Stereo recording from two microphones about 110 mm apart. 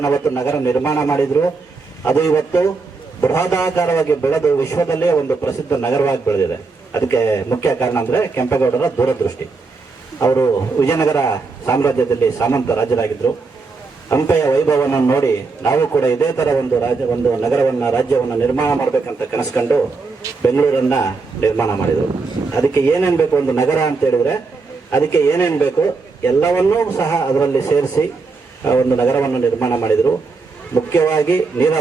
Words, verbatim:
ಅವತ್ತು ನಗರ ನಿರ್ಮಾಣ ಮಾಡಿದ್ರು. ಅದು ಇವತ್ತು ಬೃಹದಾಕಾರವಾಗಿ ಬೆಳೆದು ವಿಶ್ವದಲ್ಲೇ ಒಂದು ಪ್ರಸಿದ್ಧ ನಗರವಾಗಿ ಬೆಳೆದಿದೆ. ಅದಕ್ಕೆ ಮುಖ್ಯ ಕಾರಣ ಅಂದ್ರೆ ಕೆಂಪೇಗೌಡರ ದೂರದೃಷ್ಟಿ. ಅವರು ವಿಜಯನಗರ ಸಾಮ್ರಾಜ್ಯದಲ್ಲಿ ಸಾಮಂತ ರಾಜರಾಗಿದ್ರು. ಹಂಪೆಯ ವೈಭವವನ್ನು ನೋಡಿ ನಾವು ಕೂಡ ಇದೇ ತರ ಒಂದು ರಾಜ್ಯ ಒಂದು ನಗರವನ್ನ ರಾಜ್ಯವನ್ನ ನಿರ್ಮಾಣ ಮಾಡಬೇಕಂತ ಕನಸ್ಕೊಂಡು ಬೆಂಗಳೂರನ್ನ ನಿರ್ಮಾಣ ಮಾಡಿದ್ರು. ಅದಕ್ಕೆ ಏನೇನ್ ಬೇಕು ಒಂದು ನಗರ ಅಂತ ಹೇಳಿದ್ರೆ ಅದಕ್ಕೆ ಏನೇನ್ ಬೇಕು ಎಲ್ಲವನ್ನೂ ಸಹ ಅದರಲ್ಲಿ ಸೇರಿಸಿ ಒಂದು ನಗರವನ್ನು ನಿರ್ಮಾಣ ಮಾಡಿದ್ರು. ಮುಖ್ಯವಾಗಿ ನೀರ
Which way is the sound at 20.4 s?
25° left (ahead or behind).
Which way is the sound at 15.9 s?
25° left (ahead or behind).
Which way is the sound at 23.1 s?
20° left (ahead or behind).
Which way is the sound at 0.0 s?
25° left (ahead or behind).